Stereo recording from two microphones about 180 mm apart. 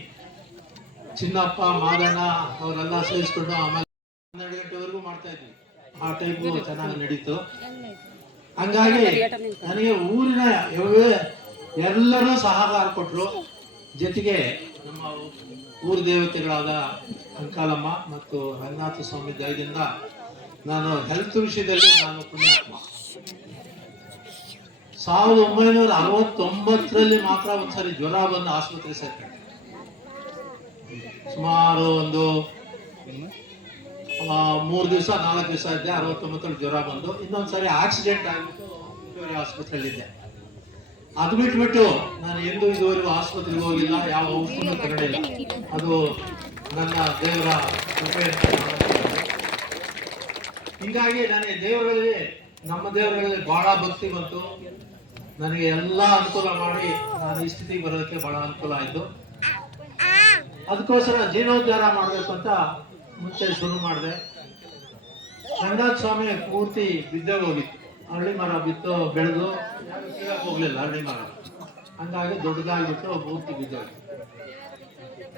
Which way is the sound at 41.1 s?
35° right (ahead or behind).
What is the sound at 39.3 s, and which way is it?
A man's voice, 35° right (ahead or behind).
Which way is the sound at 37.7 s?
35° right (ahead or behind).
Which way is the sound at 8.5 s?
35° right (ahead or behind).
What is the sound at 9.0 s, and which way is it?
A man's voice, 50° right (ahead or behind).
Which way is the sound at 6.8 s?
35° right (ahead or behind).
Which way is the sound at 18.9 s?
35° right (ahead or behind).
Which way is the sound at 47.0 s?
65° right (ahead or behind).